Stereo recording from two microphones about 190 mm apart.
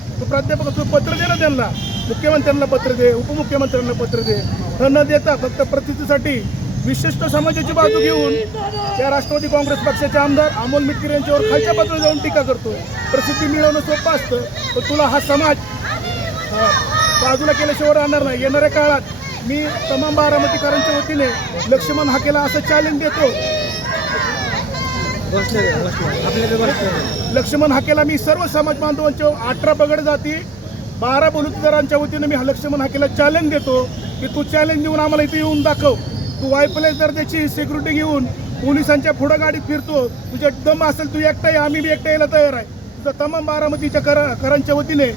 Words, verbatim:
तू प्राध्यापक तू पत्र दे ना त्यांना, मुख्यमंत्र्यांना पत्र दे, उपमुख्यमंत्र्यांना पत्र दे. न देता फक्त प्रतिष्ठेसाठी विशिष्ट समाजाची बाजू घेऊन त्या राष्ट्रवादी काँग्रेस पक्षाचे आमदार अमोल मिटकरी यांच्यावर खालच्या पातळीवर जाऊन टीका करतो. प्रसिद्धी मिळवणं सोपं असतं, पण तुला हा समाज बाजूला केल्याशिवाय राहणार नाही. येणाऱ्या काळात मी तमाम बारामतीकरांच्या वतीने लक्ष्मण हाकेला असं चॅलेंज देतो. लक्ष्मण हाकेला मी सर्व समाज बांधवांच्या अठरा पगड जाती बारा बलुतेदारांच्या वतीने मी लक्ष्मण हाकेला चॅलेंज देतो की तू चॅलेंज देऊन आम्हाला इथे येऊन दाखव. तू वायपलेस दर्जाची सिक्युरिटी घेऊन पोलिसांच्या पुढं गाडीत फिरतो, तुझ्या दम असेल तू एकटा, आम्ही बी एकटा यायला तयार आहे. तुझं तमाम बारामतीच्या कर करांच्या वतीने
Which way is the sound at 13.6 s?
20° left (ahead or behind).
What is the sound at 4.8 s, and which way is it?
Speech, 10° left (ahead or behind).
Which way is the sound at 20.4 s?
60° left (ahead or behind).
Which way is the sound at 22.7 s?
15° left (ahead or behind).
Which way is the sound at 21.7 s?
20° left (ahead or behind).